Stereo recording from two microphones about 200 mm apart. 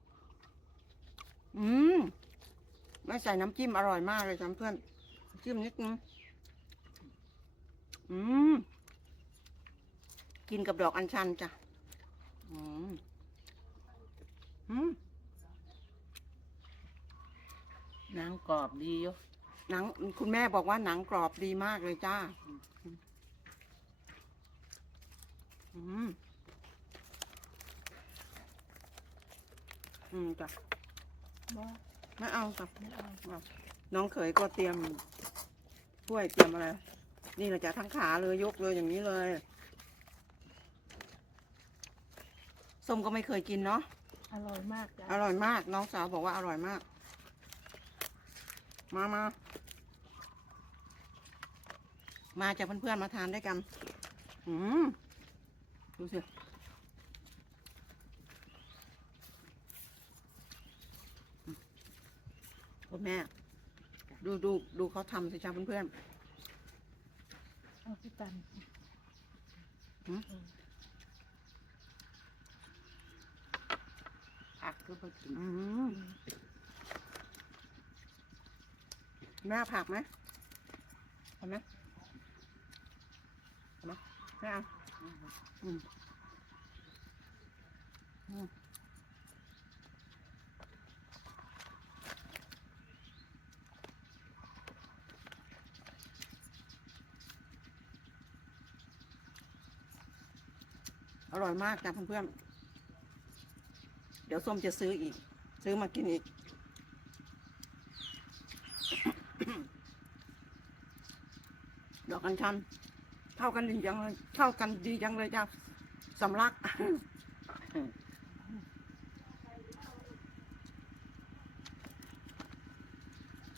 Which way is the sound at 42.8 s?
Centre (ahead or behind).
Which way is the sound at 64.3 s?
5° right (ahead or behind).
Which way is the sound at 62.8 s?
5° right (ahead or behind).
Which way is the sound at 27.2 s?
Centre (ahead or behind).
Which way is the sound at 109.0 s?
5° right (ahead or behind).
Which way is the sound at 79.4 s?
5° right (ahead or behind).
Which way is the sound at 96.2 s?
5° right (ahead or behind).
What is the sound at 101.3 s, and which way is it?
Speech, centre (ahead or behind).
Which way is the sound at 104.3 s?
5° right (ahead or behind).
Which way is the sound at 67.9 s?
20° left (ahead or behind).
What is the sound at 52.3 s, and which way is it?
Speech, centre (ahead or behind).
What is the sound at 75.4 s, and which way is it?
Speech, 5° right (ahead or behind).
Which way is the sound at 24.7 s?
5° right (ahead or behind).